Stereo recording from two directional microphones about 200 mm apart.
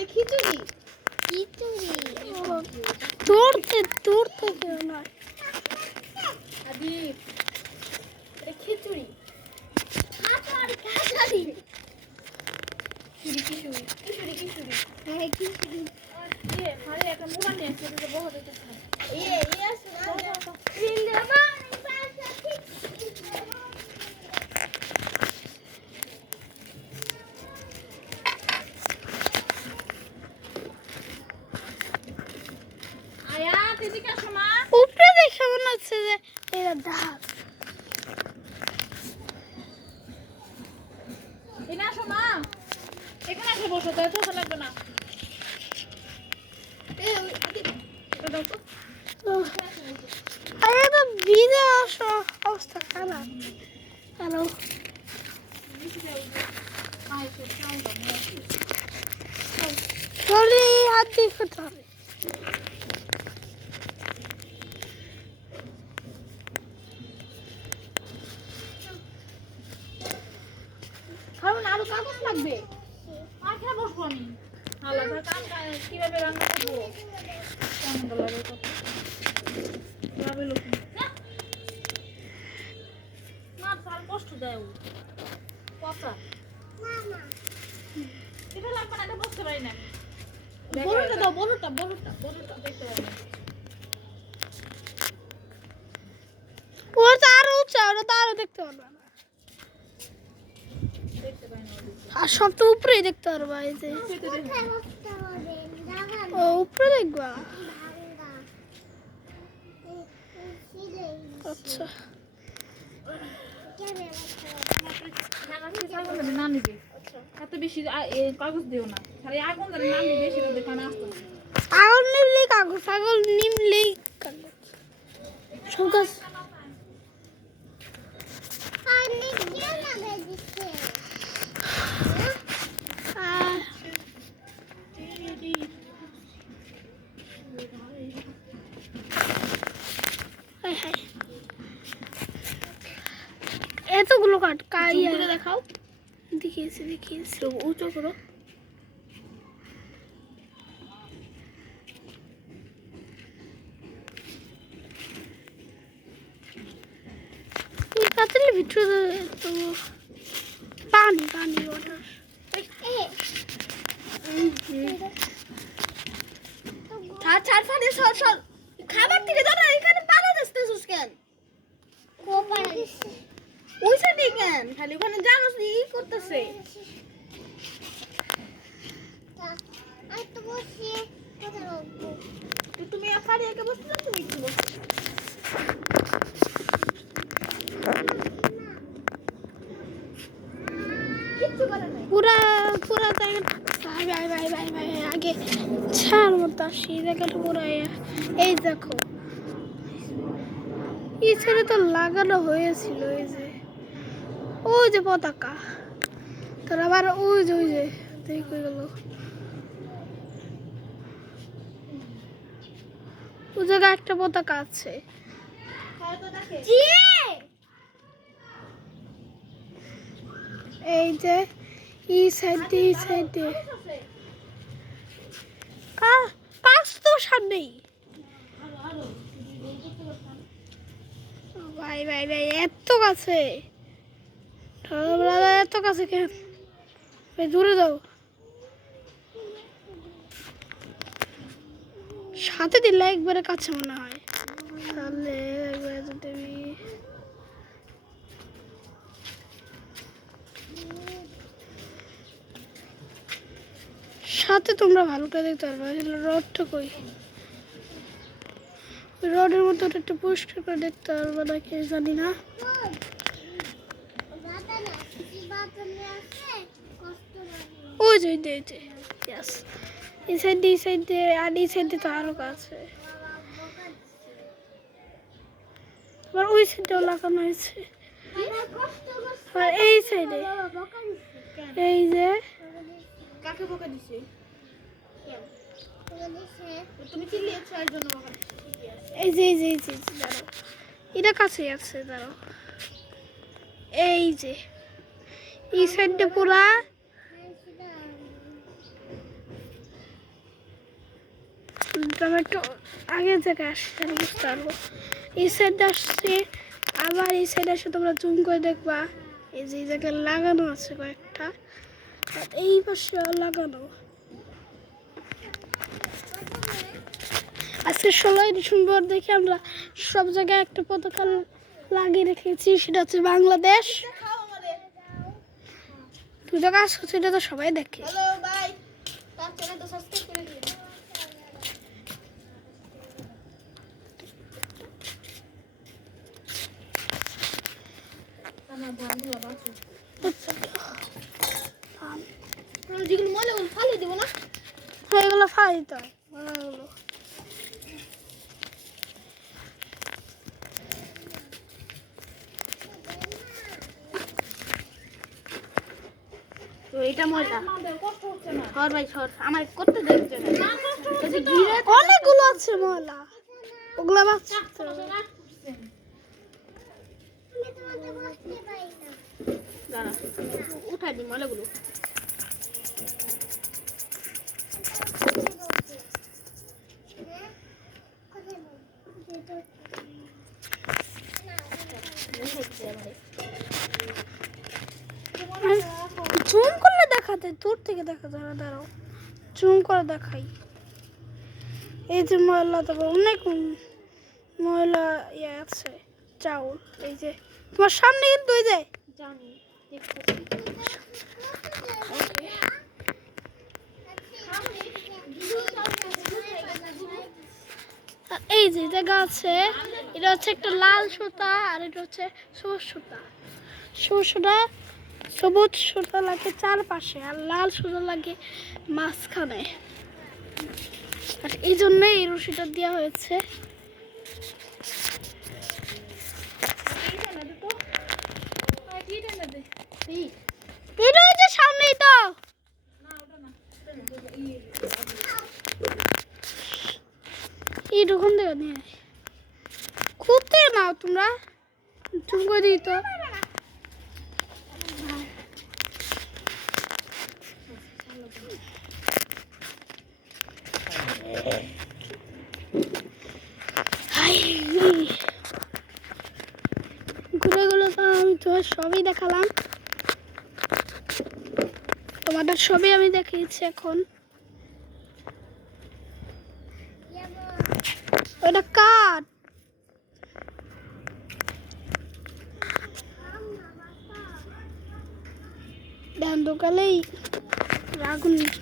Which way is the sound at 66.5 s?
75° left (ahead or behind).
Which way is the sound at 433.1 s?
55° left (ahead or behind).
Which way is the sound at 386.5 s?
10° right (ahead or behind).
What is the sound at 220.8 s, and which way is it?
Child singing, 5° left (ahead or behind).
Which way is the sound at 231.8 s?
Centre (ahead or behind).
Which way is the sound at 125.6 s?
30° left (ahead or behind).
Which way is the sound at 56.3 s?
5° left (ahead or behind).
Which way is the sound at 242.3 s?
Centre (ahead or behind).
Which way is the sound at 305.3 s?
Centre (ahead or behind).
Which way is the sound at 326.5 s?
5° right (ahead or behind).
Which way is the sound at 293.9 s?
Centre (ahead or behind).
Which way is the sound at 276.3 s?
10° left (ahead or behind).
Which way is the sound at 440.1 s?
20° right (ahead or behind).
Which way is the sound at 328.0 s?
20° right (ahead or behind).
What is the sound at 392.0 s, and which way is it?
A child's voice, 5° right (ahead or behind).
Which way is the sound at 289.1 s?
5° left (ahead or behind).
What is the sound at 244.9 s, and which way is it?
Child singing, 5° left (ahead or behind).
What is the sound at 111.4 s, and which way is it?
Speech, centre (ahead or behind).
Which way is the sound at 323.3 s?
20° left (ahead or behind).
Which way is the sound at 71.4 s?
10° left (ahead or behind).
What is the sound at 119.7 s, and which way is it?
Speech, 55° right (ahead or behind).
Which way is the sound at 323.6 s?
Centre (ahead or behind).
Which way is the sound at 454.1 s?
5° right (ahead or behind).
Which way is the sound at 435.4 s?
80° left.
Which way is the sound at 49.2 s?
15° left (ahead or behind).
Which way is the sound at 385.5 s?
Centre (ahead or behind).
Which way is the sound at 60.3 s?
5° left (ahead or behind).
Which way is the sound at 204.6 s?
Centre (ahead or behind).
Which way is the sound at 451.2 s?
35° left (ahead or behind).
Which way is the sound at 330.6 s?
35° right (ahead or behind).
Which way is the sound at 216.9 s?
50° right (ahead or behind).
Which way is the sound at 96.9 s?
5° right (ahead or behind).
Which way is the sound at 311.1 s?
Centre (ahead or behind).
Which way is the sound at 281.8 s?
5° left (ahead or behind).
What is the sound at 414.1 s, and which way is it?
A woman's voice, 15° right (ahead or behind).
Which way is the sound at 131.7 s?
Centre (ahead or behind).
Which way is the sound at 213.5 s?
5° left (ahead or behind).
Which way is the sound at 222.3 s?
15° left (ahead or behind).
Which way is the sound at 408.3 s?
Centre (ahead or behind).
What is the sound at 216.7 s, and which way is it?
A child's voice, 35° right (ahead or behind).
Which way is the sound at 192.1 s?
15° right (ahead or behind).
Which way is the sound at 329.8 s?
20° right (ahead or behind).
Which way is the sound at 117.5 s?
Centre (ahead or behind).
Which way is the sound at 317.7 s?
5° right (ahead or behind).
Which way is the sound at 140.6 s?
5° right (ahead or behind).